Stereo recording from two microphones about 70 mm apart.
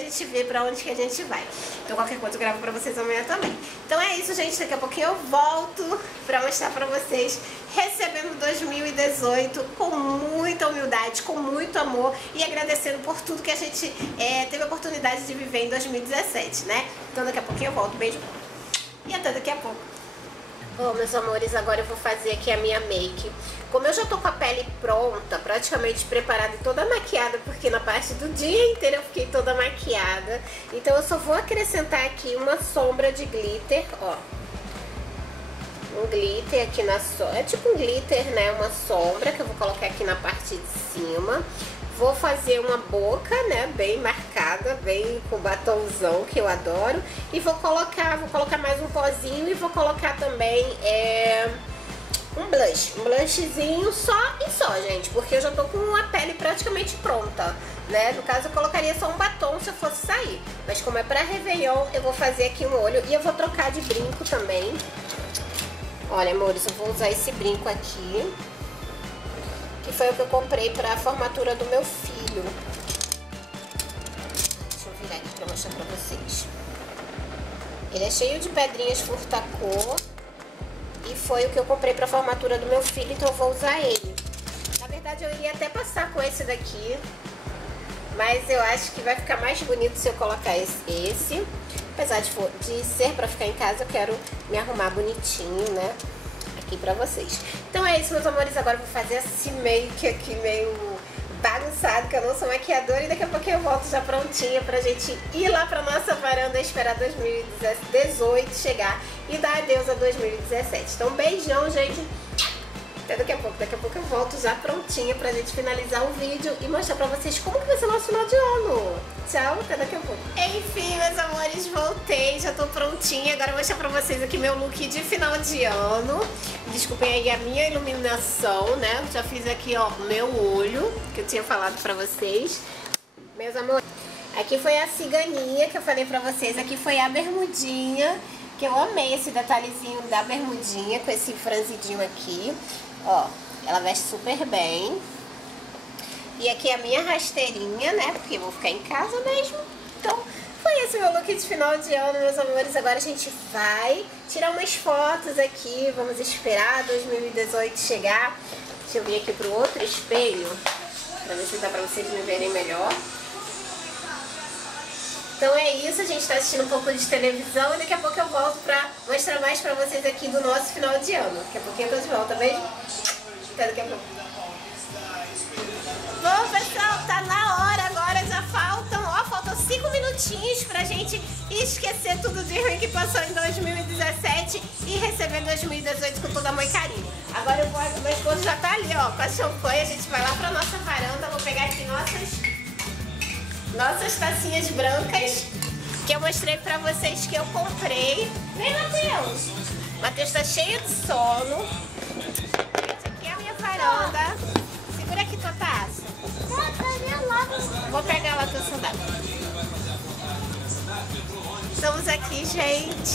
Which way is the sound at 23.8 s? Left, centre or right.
Centre.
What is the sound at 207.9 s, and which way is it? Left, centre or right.
Speech, centre.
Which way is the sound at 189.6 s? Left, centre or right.
Centre.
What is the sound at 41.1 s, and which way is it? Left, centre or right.
A woman's voice, centre.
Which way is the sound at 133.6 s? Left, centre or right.
Centre.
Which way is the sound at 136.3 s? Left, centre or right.
Centre.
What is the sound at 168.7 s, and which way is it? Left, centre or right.
A woman's voice, centre.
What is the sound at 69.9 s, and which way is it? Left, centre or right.
A woman's voice, centre.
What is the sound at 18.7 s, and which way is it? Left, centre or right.
Finger snapping, centre.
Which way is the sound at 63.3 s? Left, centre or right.
Centre.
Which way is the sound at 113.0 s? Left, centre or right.
Centre.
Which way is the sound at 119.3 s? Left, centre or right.
Centre.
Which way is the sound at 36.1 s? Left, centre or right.
Centre.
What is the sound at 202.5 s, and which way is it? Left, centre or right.
Music, centre.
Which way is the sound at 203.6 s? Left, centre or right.
Centre.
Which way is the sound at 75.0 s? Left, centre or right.
Centre.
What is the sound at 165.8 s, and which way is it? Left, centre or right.
A woman's voice, centre.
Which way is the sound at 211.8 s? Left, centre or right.
Centre.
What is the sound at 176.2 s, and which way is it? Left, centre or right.
A woman's voice, centre.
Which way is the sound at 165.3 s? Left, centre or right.
Centre.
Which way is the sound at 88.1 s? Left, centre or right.
Centre.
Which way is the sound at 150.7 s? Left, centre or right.
Centre.